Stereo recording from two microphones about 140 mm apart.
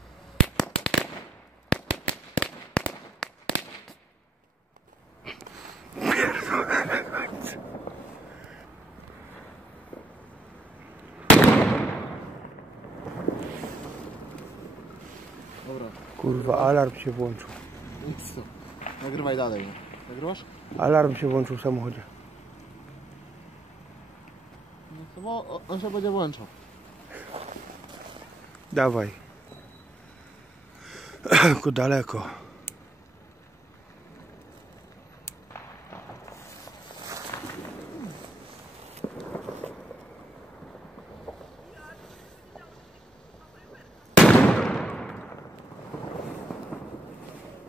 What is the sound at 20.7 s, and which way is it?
Speech, 15° right (ahead or behind).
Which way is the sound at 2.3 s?
10° left (ahead or behind).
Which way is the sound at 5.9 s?
Centre (ahead or behind).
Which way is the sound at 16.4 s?
15° right (ahead or behind).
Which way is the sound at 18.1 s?
45° left (ahead or behind).